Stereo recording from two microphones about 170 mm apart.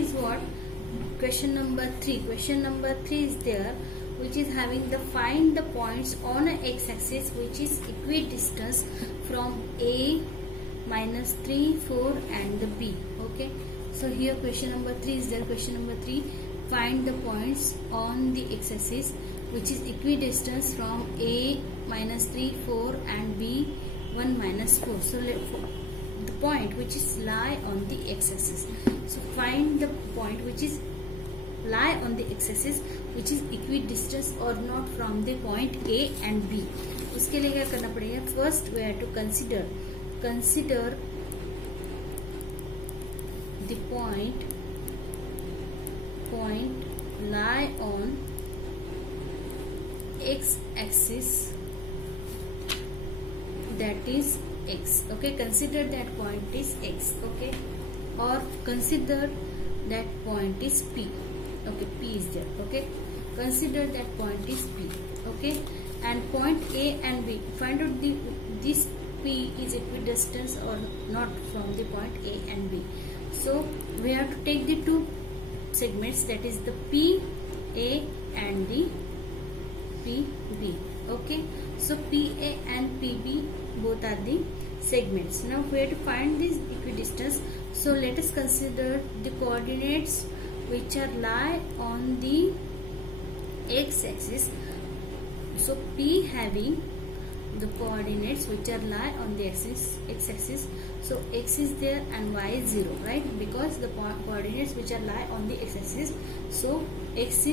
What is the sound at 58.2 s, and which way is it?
A woman's voice, 65° left (ahead or behind).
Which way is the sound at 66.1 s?
60° left (ahead or behind).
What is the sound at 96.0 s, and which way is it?
A woman's voice, 65° left (ahead or behind).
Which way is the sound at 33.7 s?
60° left (ahead or behind).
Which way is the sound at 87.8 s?
60° left (ahead or behind).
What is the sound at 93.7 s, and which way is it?
A woman's voice, 65° left (ahead or behind).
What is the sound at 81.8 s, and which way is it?
A woman's voice, 60° left (ahead or behind).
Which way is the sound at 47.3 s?
60° left (ahead or behind).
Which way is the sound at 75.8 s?
65° left (ahead or behind).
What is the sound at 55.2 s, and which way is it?
A woman's voice, 60° left (ahead or behind).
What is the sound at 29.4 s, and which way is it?
A woman's voice, 60° left (ahead or behind).